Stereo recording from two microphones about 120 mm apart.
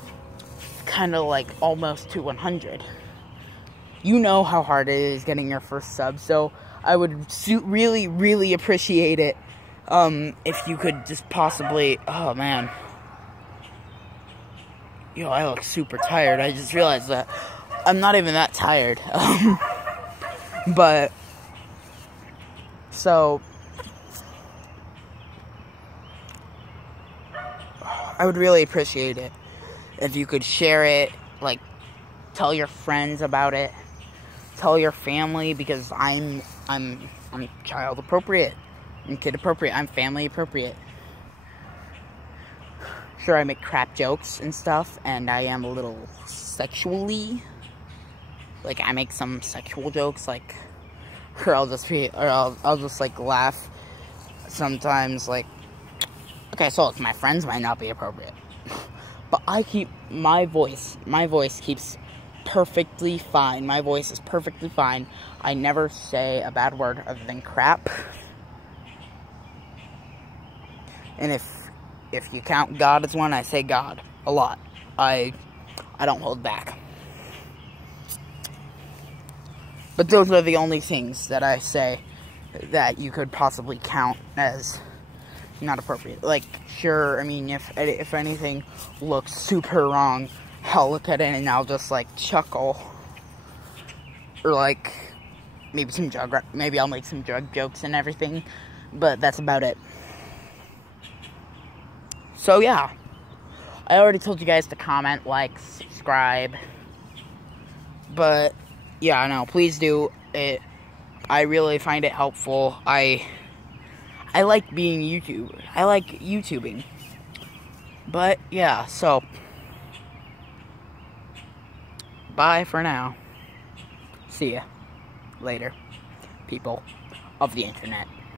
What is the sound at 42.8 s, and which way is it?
Speech, 25° right (ahead or behind).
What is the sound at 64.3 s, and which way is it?
Speech, 50° right (ahead or behind).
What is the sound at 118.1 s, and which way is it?
Speech, 5° right (ahead or behind).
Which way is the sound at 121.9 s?
10° right (ahead or behind).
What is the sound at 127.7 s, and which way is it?
Speech, 25° right (ahead or behind).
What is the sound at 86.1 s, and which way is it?
Speech, 30° right (ahead or behind).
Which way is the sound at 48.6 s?
15° right (ahead or behind).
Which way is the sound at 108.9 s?
15° left (ahead or behind).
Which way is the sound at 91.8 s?
25° right (ahead or behind).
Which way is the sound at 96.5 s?
45° right (ahead or behind).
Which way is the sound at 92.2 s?
40° right (ahead or behind).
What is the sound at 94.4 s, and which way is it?
Speech, 35° right (ahead or behind).